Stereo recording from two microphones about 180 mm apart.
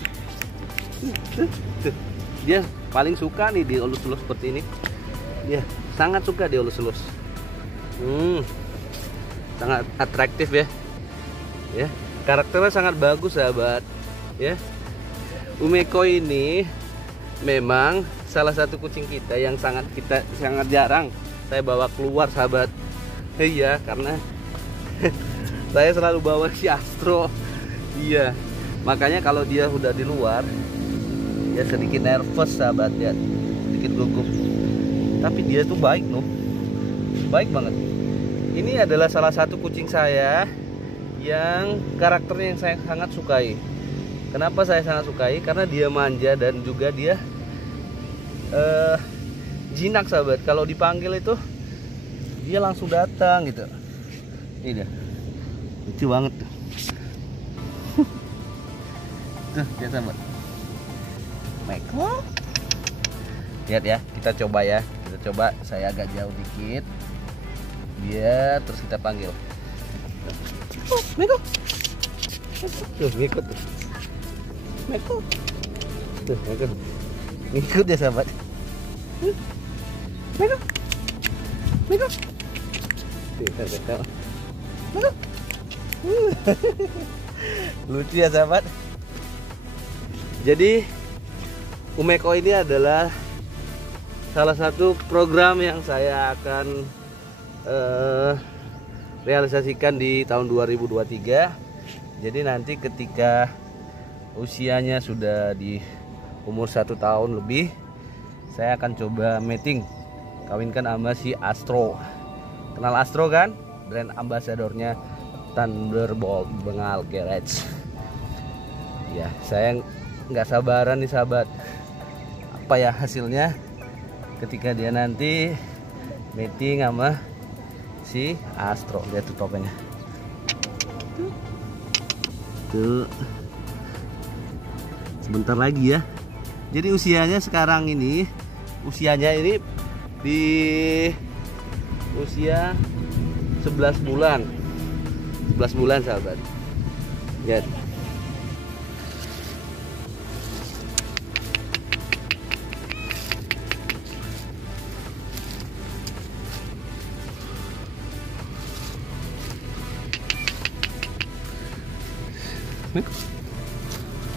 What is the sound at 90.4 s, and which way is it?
Speech, 10° right (ahead or behind).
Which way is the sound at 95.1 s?
Centre (ahead or behind).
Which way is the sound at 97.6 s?
15° right (ahead or behind).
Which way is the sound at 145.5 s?
5° right (ahead or behind).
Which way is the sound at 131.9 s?
20° right (ahead or behind).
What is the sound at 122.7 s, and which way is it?
Speech, 15° right (ahead or behind).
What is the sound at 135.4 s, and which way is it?
Speech, 15° right (ahead or behind).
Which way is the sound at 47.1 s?
15° right (ahead or behind).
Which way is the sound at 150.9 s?
15° right (ahead or behind).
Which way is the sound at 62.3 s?
Centre (ahead or behind).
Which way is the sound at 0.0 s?
15° right (ahead or behind).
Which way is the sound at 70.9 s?
20° right (ahead or behind).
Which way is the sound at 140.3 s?
5° right (ahead or behind).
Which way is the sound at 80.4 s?
15° right (ahead or behind).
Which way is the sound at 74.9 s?
20° right (ahead or behind).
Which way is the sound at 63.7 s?
10° right (ahead or behind).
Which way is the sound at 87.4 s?
20° right (ahead or behind).